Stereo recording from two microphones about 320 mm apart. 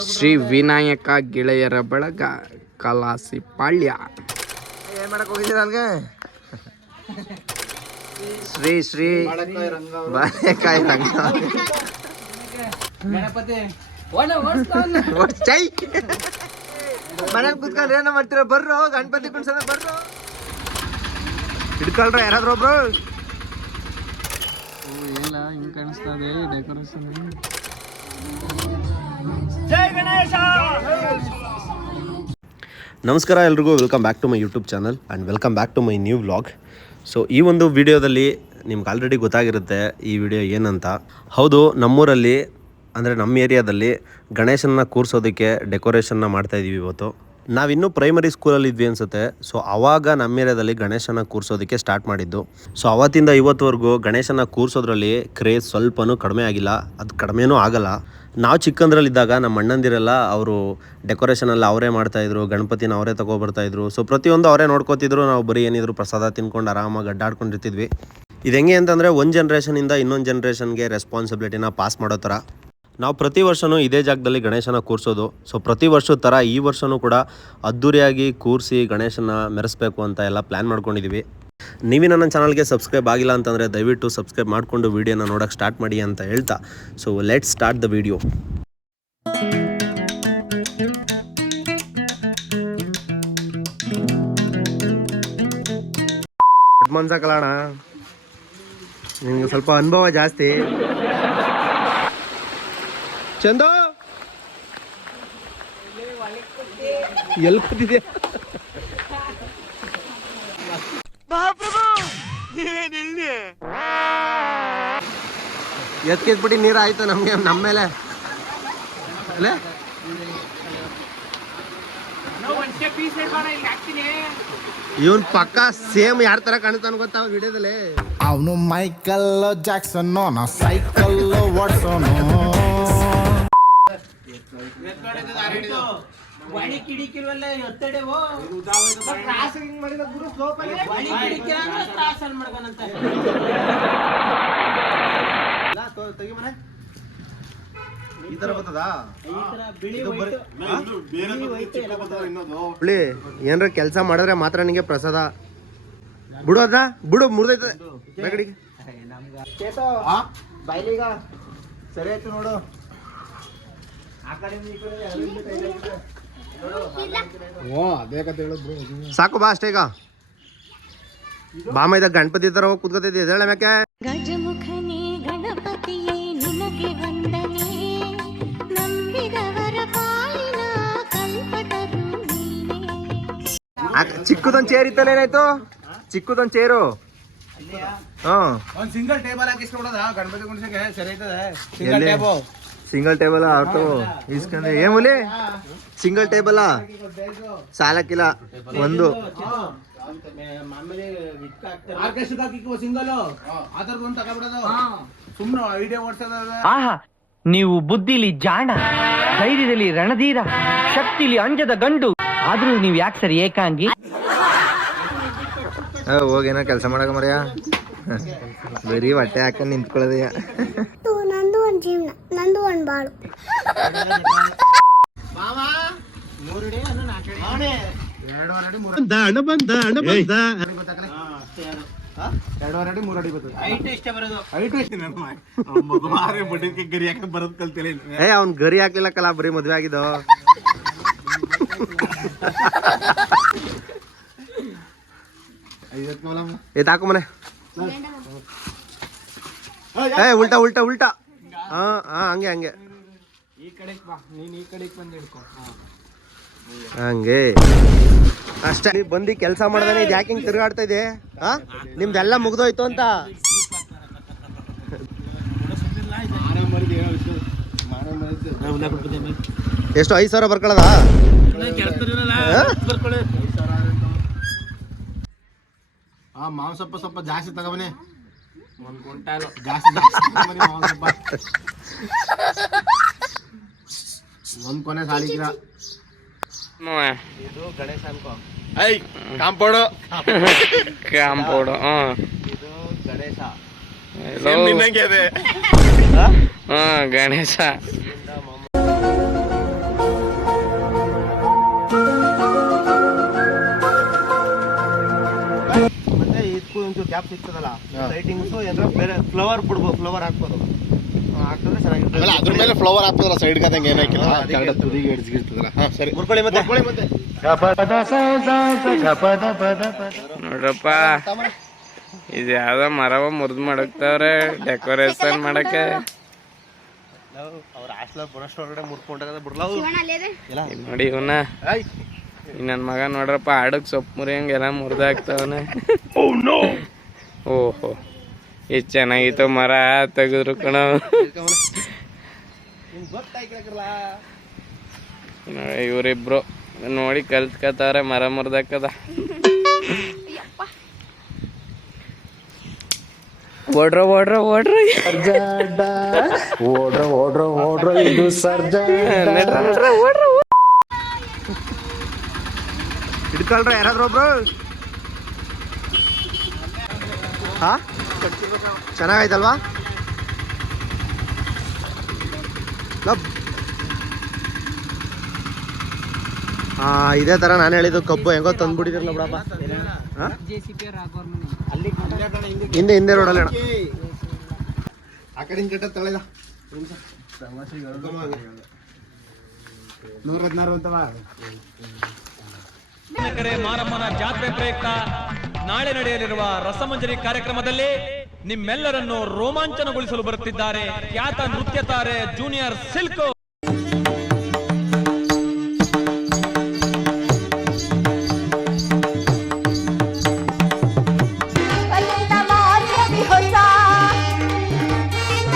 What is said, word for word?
ಶ್ರೀ ವಿನಾಯಕ ಗೆಳೆಯರ ಬಳಗ ಕಲಾಸಿ ಪಾಳ್ಯ. ಏನ್ ಮಾಡಕ್ ಹೋಗಿದ್ದೀರ ಅಲ್ಗೆ? ಶ್ರೀ ಶ್ರೀ ಬಾಳೆಕಾಯಿ ರಂಗ ಗಣಪತಿ ಮನೇಲಿ ಕುತ್ಕೊಂಡ್ರೆ ಏನೋ ಮಾಡ್ತೀರ? ಬರ್ರು ಗಣಪತಿ ಕುಣ್ಸದ ಬರ್ರು, ಹಿಡ್ಕೊಳ್ರ ಯಾರಾದ್ರೂ ಒಬ್ರು. ಇಲ್ಲ ಹಿಂಗ್ ಕಾಣಿಸ್ತಾ ಇದೆ ಡೆಕೋರೇಷನ್. ಜೈ ಗಣೇಶ. ನಮಸ್ಕಾರ ಎಲ್ರಿಗೂ, welcome back to my YouTube channel and welcome back to my new vlog. So ಈ ಒಂದು ವಿಡಿಯೋದಲ್ಲಿ ನಿಮ್ಗೆ ಆಲ್ರೆಡಿ ಗೊತ್ತಾಗಿರುತ್ತೆ ಈ ವಿಡಿಯೋ ಏನಂತ. ಹೌದು, ನಮ್ಮೂರಲ್ಲಿ ಅಂದರೆ ನಮ್ಮ ಏರಿಯಾದಲ್ಲಿ ಗಣೇಶನ ಕೂರಿಸೋದಕ್ಕೆ ಡೆಕೋರೇಷನ್ನ ಮಾಡ್ತಾಯಿದ್ದೀವಿ ಇವತ್ತು. ನಾವಿನ್ನೂ ಪ್ರೈಮರಿ ಸ್ಕೂಲಲ್ಲಿ ಇದ್ವಿ ಅನಿಸುತ್ತೆ. ಸೊ ಆವಾಗ ನಮ್ಮ ಏರಿಯಾದಲ್ಲಿ ಗಣೇಶನ ಕೂರಿಸೋದಕ್ಕೆ ಸ್ಟಾರ್ಟ್ ಮಾಡಿದ್ದು. ಸೊ ಅವತ್ತಿಂದ ಇವತ್ತುವರೆಗೂ ಗಣೇಶನ ಕೂರಿಸೋದ್ರಲ್ಲಿ ಕ್ರೇಜ್ ಸ್ವಲ್ಪನೂ ಕಡಿಮೆ ಆಗಿಲ್ಲ, ಅದು ಕಡಿಮೆನೂ ಆಗಲ್ಲ. ನಾವು ಚಿಕ್ಕಂದ್ರಲ್ಲಿದ್ದಾಗ ನಮ್ಮ ಅಣ್ಣಂದಿರೆಲ್ಲ ಅವರು ಡೆಕೋರೇಷನೆಲ್ಲ ಅವರೇ ಮಾಡ್ತಾಯಿದ್ರು, ಗಣಪತಿನ ಅವರೇ ತೊಗೊಬರ್ತಾಯಿದ್ರು. ಸೊ ಪ್ರತಿಯೊಂದು ಅವರೇ ನೋಡ್ಕೋತಿದ್ರು, ನಾವು ಬರೀ ಏನಿದ್ರು ಪ್ರಸಾದ ತಿನ್ಕೊಂಡು ಆರಾಮಾಗಿ ಅಡ್ಡಾಡ್ಕೊಂಡಿರ್ತಿದ್ವಿ. ಇದು ಹೆಂಗೆ ಅಂತಂದರೆ ಒಂದು ಜನ್ರೇಷನಿಂದ ಇನ್ನೊಂದು ಜನ್ರೇಷನ್ಗೆ ರೆಸ್ಪಾನ್ಸಿಬಿಲಿಟಿನ ಪಾಸ್ ಮಾಡೋ ಥರ. ನಾವು ಪ್ರತಿ ವರ್ಷವೂ ಇದೇ ಜಾಗದಲ್ಲಿ ಗಣೇಶನ ಕೂರಿಸೋದು. ಸೊ ಪ್ರತಿ ವರ್ಷದ ಥರ ಈ ವರ್ಷವೂ ಕೂಡ ಅದ್ದೂರಿಯಾಗಿ ಕೂರಿಸಿ ಗಣೇಶನ ಮೆರೆಸ್ಬೇಕು ಅಂತ ಎಲ್ಲ ಪ್ಲ್ಯಾನ್ ಮಾಡ್ಕೊಂಡಿದ್ದೀವಿ. ನೀವಿನ ನನ್ನ ಚಾನಲ್ಗೆ ಸಬ್ಸ್ಕ್ರೈಬ್ ಆಗಿಲ್ಲ ಅಂತಂದರೆ ದಯವಿಟ್ಟು ಸಬ್ಸ್ಕ್ರೈಬ್ ಮಾಡಿಕೊಂಡು ವೀಡಿಯೋನ ನೋಡೋಕ್ಕೆ ಸ್ಟಾರ್ಟ್ ಮಾಡಿ ಅಂತ ಹೇಳ್ತಾ, so let's start the video. ಮನ್ಸಕಲಣ ನಿಮ್ಗೆ ಸ್ವಲ್ಪ ಅನುಭವ ಜಾಸ್ತಿ. ಚಂದು ಎಲ್ಲಿ ಕೂತಿದೆ? ಎತ್ಕಿದ್ಬಿಟ್ಟು ನೀರು ಆಯ್ತು ನಮ್ಗೆ ನಮ್ಮ ಮೇಲೆ. ಇವನ್ ಪಕ್ಕ ಸೇಮ್ ಯಾರ ತರ ಕಾಣ್ತಾನ ಗೊತ್ತಾ ವಿಡಿಯೋದಲ್ಲಿ? ಅವನು ಮೈಕಲ್ ಜಾಕ್ಸನ್, ಸೈಕಲ್ ಓಡಿಸೋನು. ಈ ತರ ಬರ್ತದ ಏನ್ರ ಕೆಲ್ಸ ಮಾಡಿದ್ರೆ ಮಾತ್ರ ನಿಂಗೆ ಪ್ರಸಾದ. ಬಿಡು ಅದ ಬಿಡು, ಮುರಿದೈತದೆ ಬಾಯ್ಲಿಗ. ಸರಿ ಆಯ್ತು ನೋಡು, ಸಾಕು ಬಾ ಅಷ್ಟೇ. ಈಗ ಬಾಮ ಇದಾಗ ಗಣಪತಿ ತರ ಹೋಗಿ ಕುತ್ಕೋತೈತಿ, ಎದೇಳ ಮ್ಯಾಕೆ. ಗಜಮುಖನೇ ಗಣಪತಿಯೇ ನಿನಗೆ ವಂದನೆ, ನಂಬಿದವರ ಪಾಲಿನ ಕಲ್ಪತರು ನೀನೇ. ಚಿಕ್ಕದೊಂದು ಚೇರ್ ಇತ್ತಲ್ಲ, ಏನಾಯ್ತು? ಚಿಕ್ಕದೊಂದು ಚೇರು. ಹ್ಮ್, ಒಂದ್ ಸಿಂಗಲ್ ಟೇಬಲ್ ಹಾಕಿಸ್ಕೊಡೋದ ಗಣಪತಿ ಕುಣಿಸಕ್ಕೆ? ಸರಿ ಆಯ್ತದೆ single table. Single table auto ಇಸ್ಕೊಂಡೆ ಏನ್ ಮೂಲಿ? ಸಿಂಗಲ್ ಟೇಬಲ್ ಸಾಲಕ್ಕಿಲ್ಲ ಒಂದು. ನೀವು ಬುದ್ಧಿಲಿ ಜಾಣ, ಧೈರ್ಯದಲ್ಲಿ ರಣಧೀರ, ಶಕ್ತಿಲಿ ಅಂಜದ ಗಂಡು, ಆದ್ರೂ ನೀವ್ ಯಾಕೆ ಸರಿ ಏಕಾಂಗಿ? ಹೋಗೇನೋ ಕೆಲಸ ಮಾಡಕ ಮರ್ಯಾ. ಬರೀ ಹೊಟ್ಟೆ ಹಾಕೊಂಡು ನಿಂತ್ಕೊಳ್ಳೋದೇ. ನಂದು ಒಂದು ಜೀವನ, ನಂದು ಒಂದು ಬಾಳು. ಎರಡೂವರೆ ಅಡಿ ಮೂರು ಅಡಿ ಬರ್ತದೆ. ಗರಿ ಹಾಕಿ ಬರೋದ್ ಕಲ್ತಿಲ್ಲ. ಏ ಅವ್ನ್ ಗರಿ ಹಾಕ್ಲಿಲ್ಲ ಕಲ, ಬರೀ ಮದ್ವೆ ಆಗಿದ್ದು. ಹಾಕು ಮನೆ. ಏ ಉಲ್ಟಾ ಉಲ್ಟಾ ಉಲ್ಟಾ. ಹಾ ಹಾ ಹಂಗೆ ಹಂಗೆ ಈ ಕಡೆ ನೀನ್ ಈ ಕಡೆ ಬಂದು ಹಿಡ್ಕೊ. ಹಂಗೆ ಅಷ್ಟೇ. ಬಂದು ಕೆಲಸ ಮಾಡ್ದಾನೆ ಇದು ಯಾಕೆ ಹಿಂಗೆ ತಿರುಗಾಡ್ತಾ ಇದೆ? ಹಾ ನಿಮ್ದೆಲ್ಲ ಮುಗ್ದೋಯ್ತು ಅಂತ. ಎಷ್ಟು ಐದು ಸಾವಿರ ಬರ್ಕೊಳ್ಳೋದ? ಆ ಮಾಂಸಪ್ಪ ಸ್ವಲ್ಪ ಜಾಸ್ತಿ ತಗೋಬನ್ನಿ. ಒಂದ್ ಕ್ವಿಂಟಾಲ್ ಜಾಸ್ತಿ ಜಾಸ್ತಿ ಮಾಂಸಪ್ಪ. ಒಂದ್ ಕೊನೆ ಸಾಲಿಗಿರ ಇದು ಗಣೇಶ ಅನ್ಕೋ. ಐ ಕಾಂಪೌಂಡ್ ಕಾಂಪೌಂಡ್ ಇದು ಗಣೇಶ. ನಿನ್ನಂಗೆ ಇದೆ. ಹಾ ಗಣೇಶ. ಮತ್ತೆ ಇದಕ್ಕೂ ಒಂಚೂರು ಗ್ಯಾಪ್ ಸಿಗ್ತದಲ್ಲ, ಲೈಟಿಂಗ್ಸು ಏನಾರ ಬೇರೆ ಫ್ಲವರ್ ಬಿಡ್ಬೋದು, ಫ್ಲವರ್ ಹಾಕ್ಬೋದು. ಹಾಕಿದ್ರೆ ಚೆನ್ನಾಗಿರ್ತದೆ. ಅದ್ರ ಮೇಲೆ ಫ್ಲವರ್ ಹಾಕ್ಬೋದಲ್ಲ ಸೈಡ್ ಗಾದಂಗೆ ಏನಾಕಿಲ್ಲ, ತುದಿಗೆ ಹಿಡಿಸಿರ್ತದಲ್ಲ. ಹಾ ಸರಿ ಮುರ್ಕೊಳ್ಳಿ ಮತ್ತೆ ಮುರ್ಕೊಳ್ಳಿ ಮತ್ತೆ. ನೋಡ್ರಪ್ಪ ಇದು ಯಾವ್ದೋ ಮರವ ಮುರಿದು ಮಾಡಕ್ತವ್ರೆ ಡೆಕೋರೇಷನ್ ಮಾಡಕ್ಕೆ. ಅವ್ರ ಹಾಸ್ಟೆಲ್ ಬರೋಷ್ಟು ಹೊರಗಡೆ ಮುರ್ಕೊಂಡಾಗದ ಬಿಡ್ಲ ನೋಡಿ ಇವನ್ನ. ನನ್ ಮಗ ನೋಡ್ರಪ್ಪ ಆಡಕ್ ಸೊಪ್ಪು ಮುರಿಯಂಗೆಲ್ಲ ಮುರಿದಾಕ್ತವನೆ. ಓಹೋ ಎಷ್ಟು ಚೆನ್ನಾಗಿತ್ತು ಮರ ತೆಗೆದ್ರು ಕಣ. ಇವರಿಬ್ರು ನೋಡಿ ಕಲ್ತ್ಕತ್ತವ್ರೆ ಮರ ಮುರಿದಾಕದ. ಓಡ್ರ ಓಡ್ರ ಓಡ್ರ ಓಡ್ರ ಓಡ್ರ ಓಡ್ರ ಇದು ಸರ್ಜ ಹಿಡ್ಕೊಳ್ರ ಯಾರಾದ್ರೂ ಒಬ್ರು. ಹಾ ಚೆನ್ನಾಗೈತಲ್ವಾ? ಹಾ ಇದೇ ತರ ನಾನು ಹೇಳಿದ್ದು ಕಬ್ಬು ಹೆಂಗೋ ತಂದ್ಬಿಟ್ಟಿದ್ರಲ್ಲ ಬಿಡಪ್ಪ. ಹಿಂದೆ ಹಿಂದೆ ರೋಡಲ್ಲಿ ಅಣ್ಣ ಆ ಕಡೆ ಕಟ್ಟ ತಳೆದ ನೂರ ಹದಿನಾರು ಅಂತವ. ಮಾರಮ್ಮನ ಜಾತ್ರೆ ಪ್ರಯುಕ್ತ ನಾಳೆ ನಡೆಯಲಿರುವ ರಸಮಂಜರಿ ಕಾರ್ಯಕ್ರಮದಲ್ಲಿ ನಿಮ್ಮೆಲ್ಲರನ್ನು ರೋಮಾಂಚನಗೊಳಿಸಲು ಬರುತ್ತಿದ್ದಾರೆ ಖ್ಯಾತ ನೃತ್ಯ ತಾರೆ ಜೂನಿಯರ್ ಸಿಲ್ಕ್.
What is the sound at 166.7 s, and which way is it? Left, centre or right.
Speech, centre.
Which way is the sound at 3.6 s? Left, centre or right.
Centre.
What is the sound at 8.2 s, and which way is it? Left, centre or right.
Speech, centre.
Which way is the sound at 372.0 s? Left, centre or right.
Centre.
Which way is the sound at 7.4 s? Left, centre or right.
Centre.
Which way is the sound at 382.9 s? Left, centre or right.
Centre.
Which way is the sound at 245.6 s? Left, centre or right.
Centre.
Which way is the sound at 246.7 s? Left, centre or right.
Centre.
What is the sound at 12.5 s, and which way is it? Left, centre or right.
Speech, centre.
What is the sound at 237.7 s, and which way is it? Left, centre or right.
A man's voice, left.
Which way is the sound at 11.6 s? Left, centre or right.
Centre.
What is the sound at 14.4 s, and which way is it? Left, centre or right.
Speech, centre.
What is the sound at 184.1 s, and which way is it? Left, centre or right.
Speech, centre.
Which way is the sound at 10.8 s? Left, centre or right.
Centre.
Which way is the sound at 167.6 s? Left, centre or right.
Left.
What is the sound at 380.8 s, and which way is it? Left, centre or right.
Speech, left.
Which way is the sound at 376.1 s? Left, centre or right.
Centre.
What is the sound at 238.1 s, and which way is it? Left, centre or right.
A man's voice, centre.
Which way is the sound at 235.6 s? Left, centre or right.
Centre.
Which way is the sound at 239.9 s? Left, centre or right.
Centre.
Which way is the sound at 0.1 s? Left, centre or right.
Centre.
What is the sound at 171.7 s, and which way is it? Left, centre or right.
Speech, centre.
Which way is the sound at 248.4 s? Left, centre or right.
Centre.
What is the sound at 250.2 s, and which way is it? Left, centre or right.
A man's voice, centre.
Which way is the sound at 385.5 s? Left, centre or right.
Right.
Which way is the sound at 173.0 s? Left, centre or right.
Centre.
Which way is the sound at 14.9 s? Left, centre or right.
Centre.